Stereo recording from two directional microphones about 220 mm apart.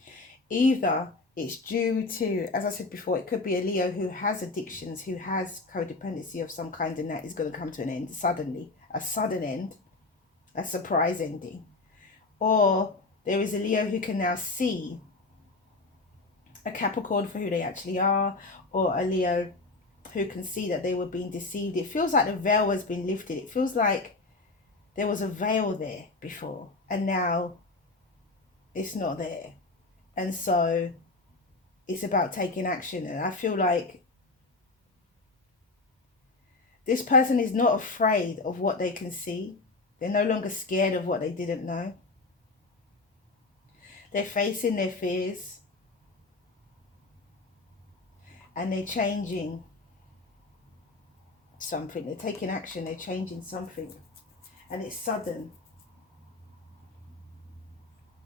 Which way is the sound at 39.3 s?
35° left (ahead or behind).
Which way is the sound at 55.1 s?
40° left (ahead or behind).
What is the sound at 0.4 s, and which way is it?
Speech, 35° left (ahead or behind).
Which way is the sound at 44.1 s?
35° left (ahead or behind).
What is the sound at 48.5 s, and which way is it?
Speech, 40° left (ahead or behind).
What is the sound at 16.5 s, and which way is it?
Speech, 35° left (ahead or behind).